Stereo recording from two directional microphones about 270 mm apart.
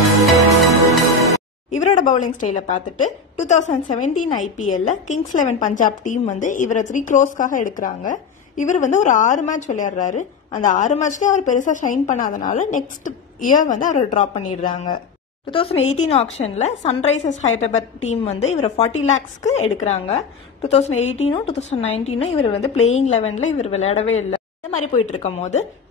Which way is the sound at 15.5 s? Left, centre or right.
Centre.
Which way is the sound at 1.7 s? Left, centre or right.
Left.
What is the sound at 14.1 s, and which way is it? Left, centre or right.
A woman's voice, left.